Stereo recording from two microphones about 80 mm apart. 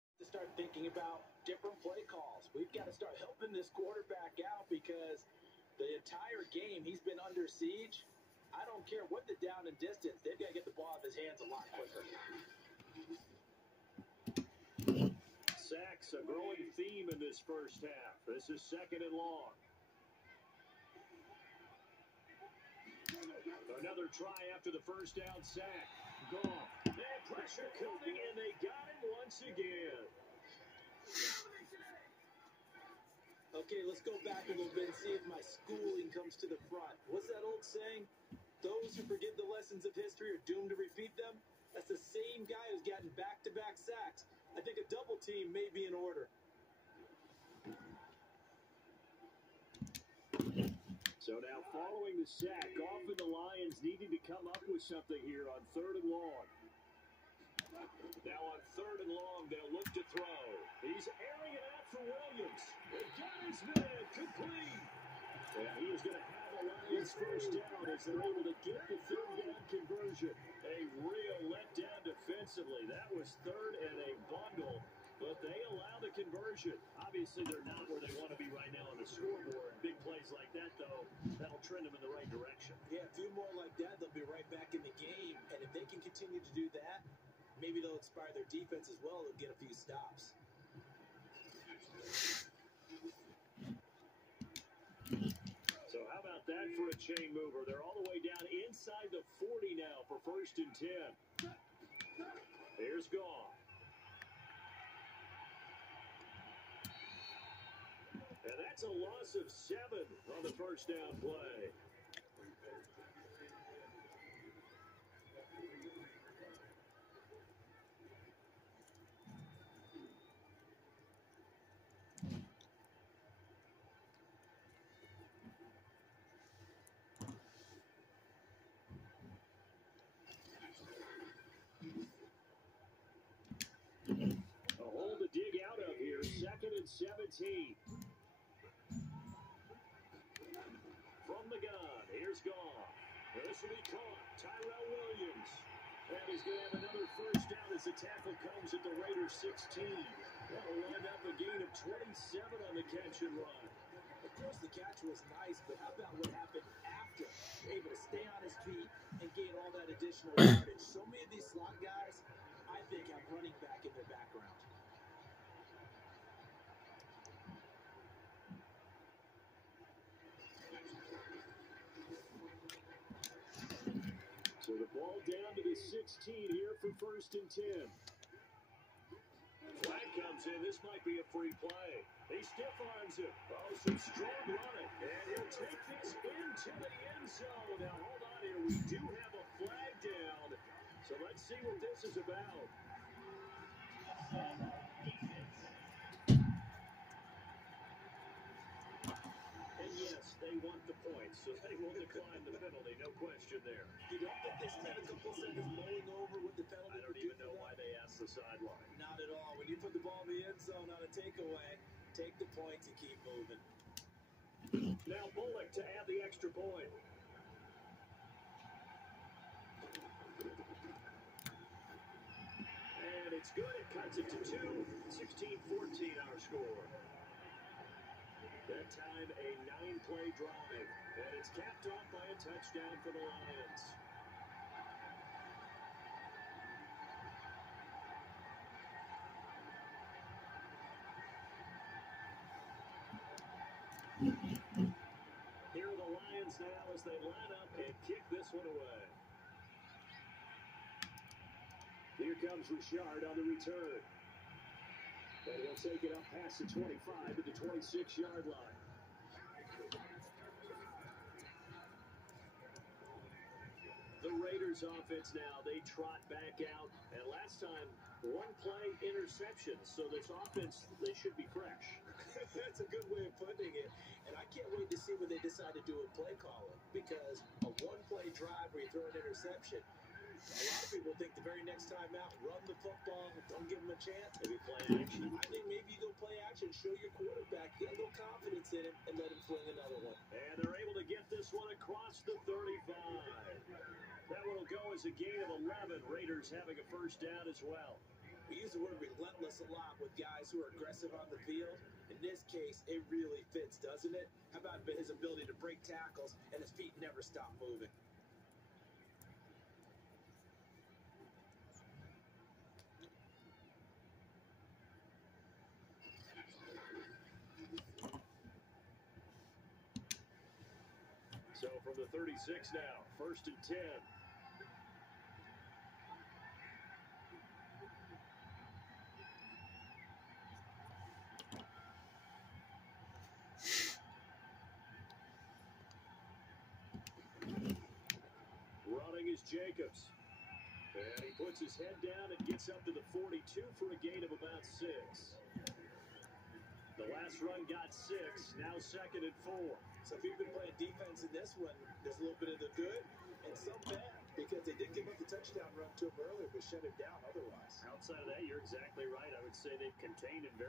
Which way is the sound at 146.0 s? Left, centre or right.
Right.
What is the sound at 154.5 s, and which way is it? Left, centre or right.
Speech, right.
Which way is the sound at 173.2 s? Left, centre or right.
Centre.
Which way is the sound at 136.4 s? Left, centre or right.
Right.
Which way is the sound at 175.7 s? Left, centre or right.
Centre.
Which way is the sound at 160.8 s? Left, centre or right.
Right.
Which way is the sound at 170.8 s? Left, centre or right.
Right.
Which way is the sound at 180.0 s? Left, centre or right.
Right.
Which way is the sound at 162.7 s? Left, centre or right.
Right.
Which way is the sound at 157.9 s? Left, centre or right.
Right.